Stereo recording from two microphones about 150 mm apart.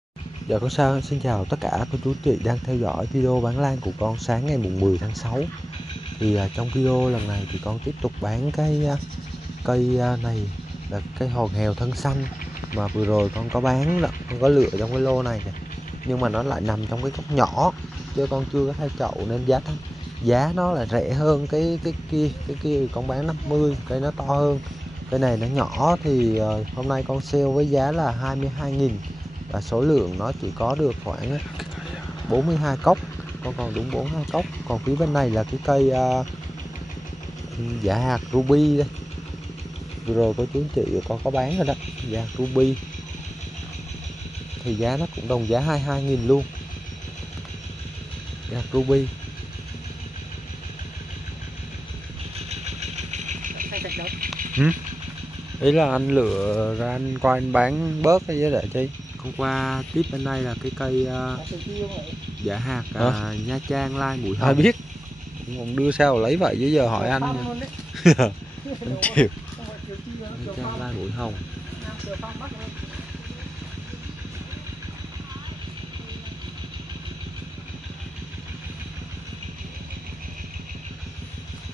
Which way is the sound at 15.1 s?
Centre (ahead or behind).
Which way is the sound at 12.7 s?
10° right (ahead or behind).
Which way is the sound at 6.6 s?
20° left (ahead or behind).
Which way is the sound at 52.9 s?
50° right (ahead or behind).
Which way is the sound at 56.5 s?
10° left (ahead or behind).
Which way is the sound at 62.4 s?
Centre (ahead or behind).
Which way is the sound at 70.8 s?
Centre (ahead or behind).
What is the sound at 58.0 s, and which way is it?
Speech, 20° right (ahead or behind).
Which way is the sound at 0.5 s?
Centre (ahead or behind).